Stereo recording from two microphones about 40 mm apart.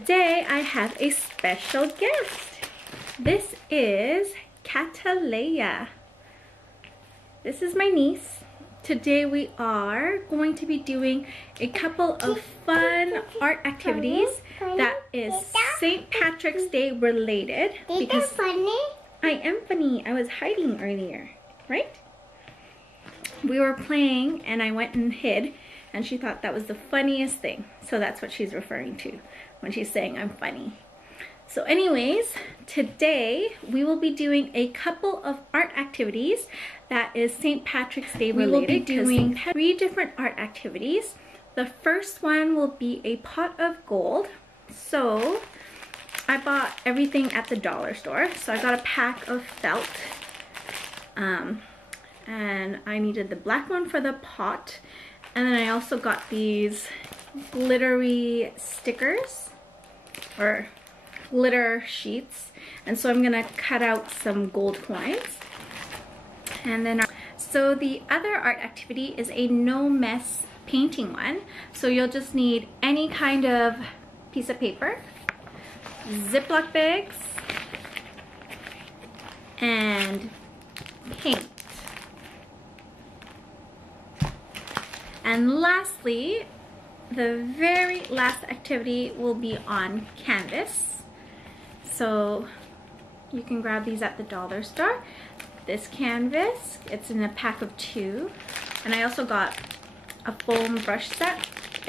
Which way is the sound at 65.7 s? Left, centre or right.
Centre.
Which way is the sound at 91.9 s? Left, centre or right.
Centre.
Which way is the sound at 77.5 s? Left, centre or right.
Centre.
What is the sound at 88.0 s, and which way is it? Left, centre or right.
Speech, left.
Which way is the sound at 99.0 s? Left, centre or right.
Centre.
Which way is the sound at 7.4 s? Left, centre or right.
Centre.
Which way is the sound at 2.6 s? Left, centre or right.
Right.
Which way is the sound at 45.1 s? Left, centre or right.
Centre.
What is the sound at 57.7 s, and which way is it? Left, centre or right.
Speech, centre.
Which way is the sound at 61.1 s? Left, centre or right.
Centre.